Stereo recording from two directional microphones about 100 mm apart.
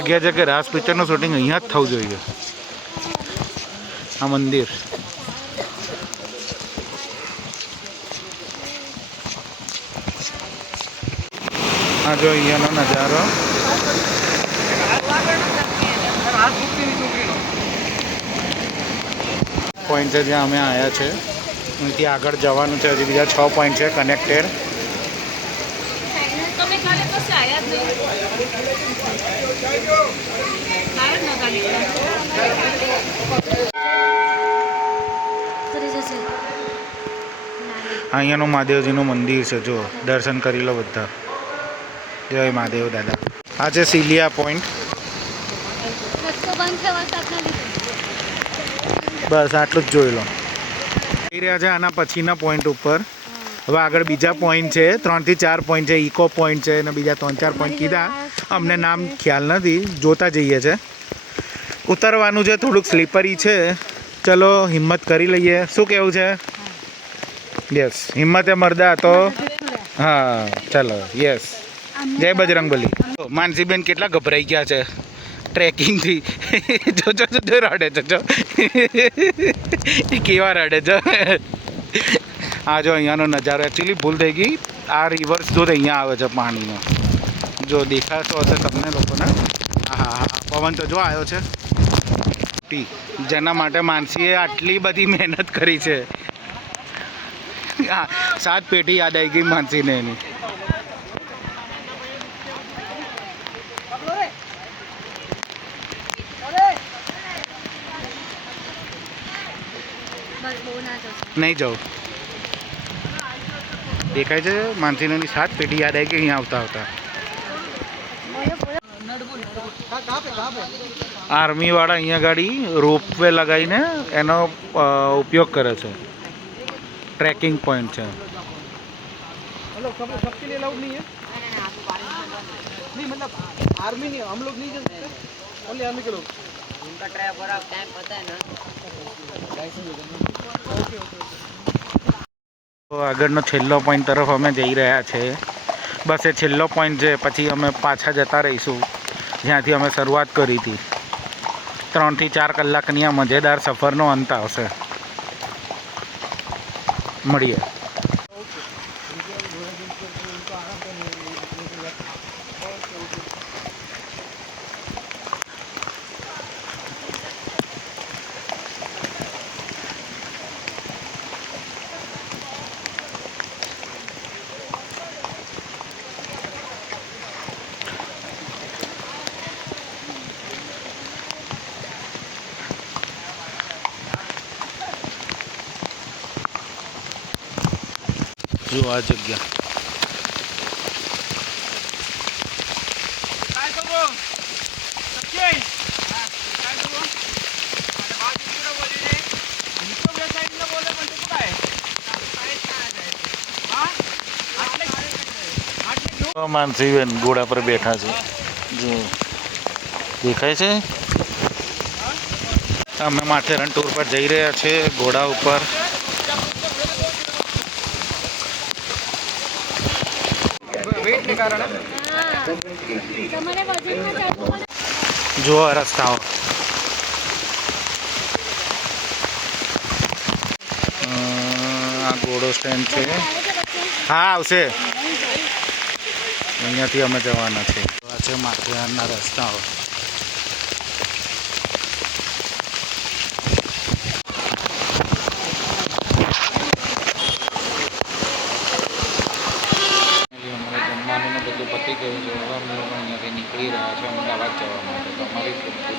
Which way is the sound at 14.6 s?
10° right (ahead or behind).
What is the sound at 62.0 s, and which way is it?
Speech, 10° left (ahead or behind).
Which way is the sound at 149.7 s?
20° right (ahead or behind).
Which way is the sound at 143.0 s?
5° right (ahead or behind).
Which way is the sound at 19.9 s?
30° left (ahead or behind).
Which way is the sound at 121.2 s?
15° left (ahead or behind).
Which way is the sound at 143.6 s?
20° right (ahead or behind).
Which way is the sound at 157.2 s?
40° right (ahead or behind).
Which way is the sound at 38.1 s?
10° right (ahead or behind).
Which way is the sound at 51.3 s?
35° left (ahead or behind).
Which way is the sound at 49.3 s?
30° left (ahead or behind).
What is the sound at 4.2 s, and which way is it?
Speech, 10° left (ahead or behind).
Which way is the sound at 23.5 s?
25° left (ahead or behind).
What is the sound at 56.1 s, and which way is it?
Speech, 55° left (ahead or behind).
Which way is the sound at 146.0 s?
10° right (ahead or behind).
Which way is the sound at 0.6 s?
5° right (ahead or behind).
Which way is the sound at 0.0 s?
10° left (ahead or behind).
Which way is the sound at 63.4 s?
40° left (ahead or behind).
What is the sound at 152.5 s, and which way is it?
Speech, 30° right (ahead or behind).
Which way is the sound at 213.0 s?
5° left (ahead or behind).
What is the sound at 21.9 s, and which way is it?
Speech, 45° left (ahead or behind).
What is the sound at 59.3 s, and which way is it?
Speech, 25° left (ahead or behind).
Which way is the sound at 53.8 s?
30° left (ahead or behind).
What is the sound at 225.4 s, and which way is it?
Speech, 5° right (ahead or behind).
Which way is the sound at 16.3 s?
15° right (ahead or behind).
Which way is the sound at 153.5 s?
5° right (ahead or behind).